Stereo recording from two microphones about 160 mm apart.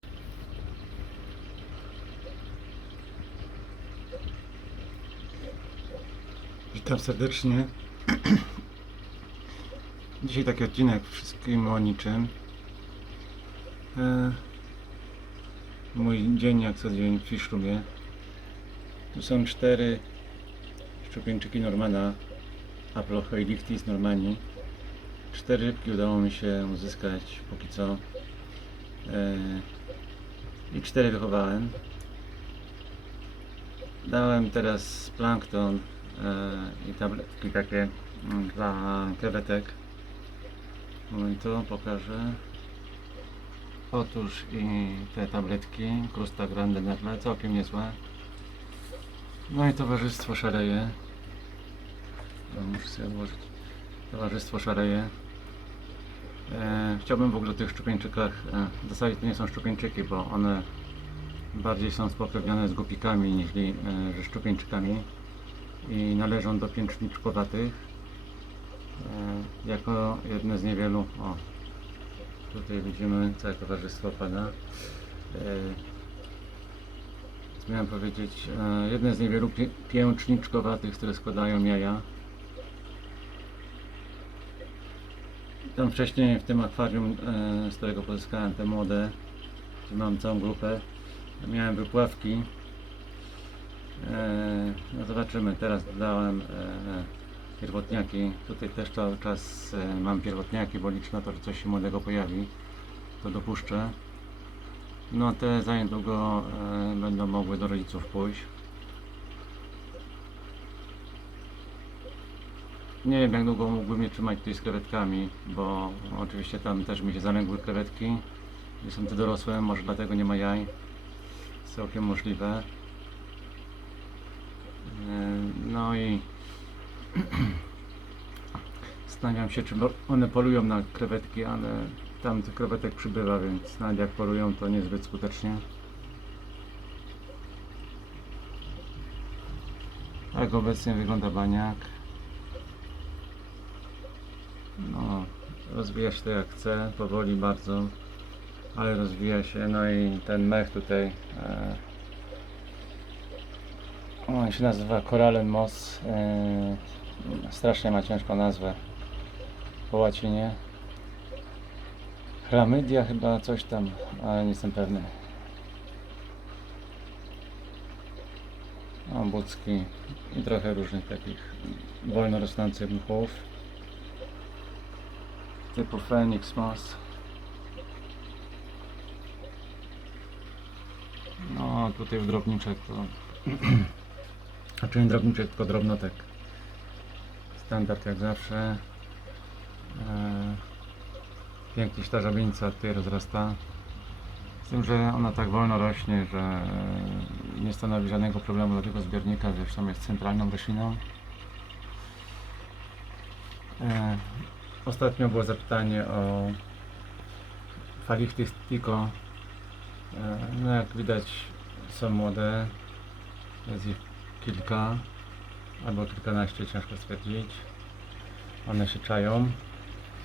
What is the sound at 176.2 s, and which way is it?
Speech, centre (ahead or behind).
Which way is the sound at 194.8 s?
10° right (ahead or behind).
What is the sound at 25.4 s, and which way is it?
Speech, centre (ahead or behind).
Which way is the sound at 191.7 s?
15° right (ahead or behind).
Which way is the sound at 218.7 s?
10° left (ahead or behind).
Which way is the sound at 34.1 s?
Centre (ahead or behind).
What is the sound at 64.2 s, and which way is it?
Speech, 20° right (ahead or behind).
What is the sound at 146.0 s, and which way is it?
Speech, 20° right (ahead or behind).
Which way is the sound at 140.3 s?
20° right (ahead or behind).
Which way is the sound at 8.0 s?
Centre (ahead or behind).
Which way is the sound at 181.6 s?
Centre (ahead or behind).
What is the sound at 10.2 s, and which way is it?
Speech, centre (ahead or behind).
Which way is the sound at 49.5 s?
Centre (ahead or behind).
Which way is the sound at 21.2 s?
Centre (ahead or behind).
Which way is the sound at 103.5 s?
5° right (ahead or behind).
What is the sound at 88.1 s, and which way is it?
Speech, centre (ahead or behind).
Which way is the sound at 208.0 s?
10° left (ahead or behind).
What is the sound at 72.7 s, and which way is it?
Speech, 15° right (ahead or behind).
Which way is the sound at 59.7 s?
15° right (ahead or behind).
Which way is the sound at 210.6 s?
10° left (ahead or behind).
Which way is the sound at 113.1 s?
Centre (ahead or behind).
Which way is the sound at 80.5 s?
20° right (ahead or behind).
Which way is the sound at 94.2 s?
Centre (ahead or behind).